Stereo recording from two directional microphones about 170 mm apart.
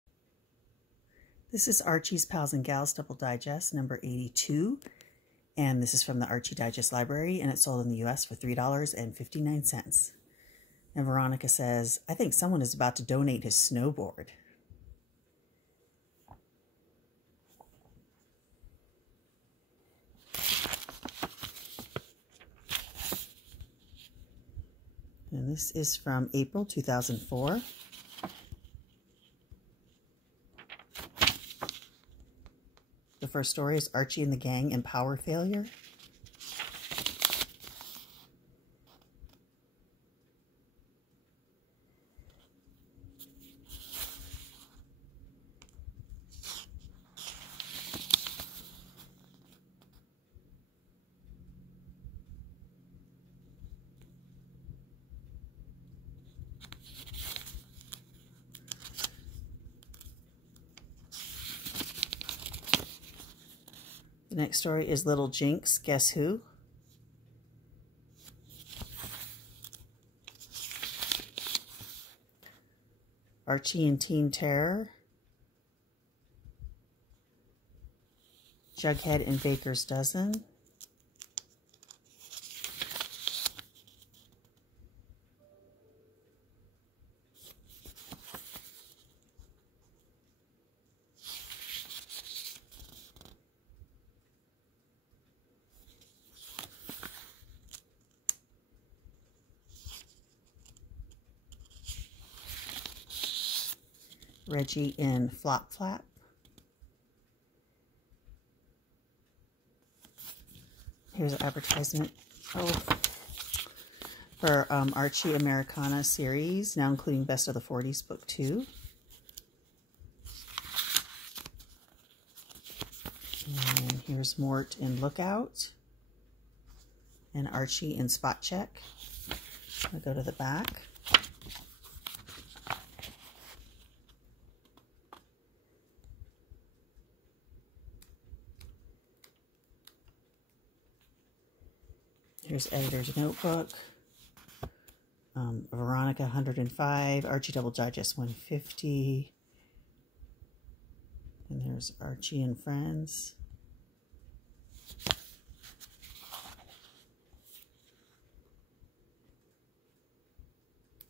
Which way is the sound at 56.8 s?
Centre (ahead or behind).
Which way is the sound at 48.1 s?
5° left (ahead or behind).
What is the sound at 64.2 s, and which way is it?
Speech, 25° left (ahead or behind).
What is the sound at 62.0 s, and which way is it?
Tearing, 5° right (ahead or behind).